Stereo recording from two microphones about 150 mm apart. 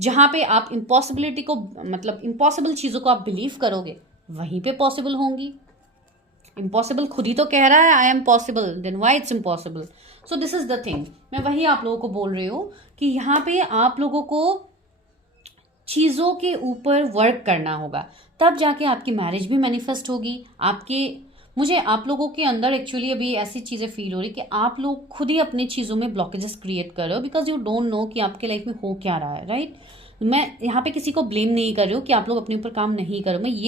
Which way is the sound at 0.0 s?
50° right (ahead or behind).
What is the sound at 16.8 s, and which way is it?
A woman's voice, 45° right (ahead or behind).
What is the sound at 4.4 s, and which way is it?
A woman's voice, 45° right (ahead or behind).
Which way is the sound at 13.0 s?
50° right (ahead or behind).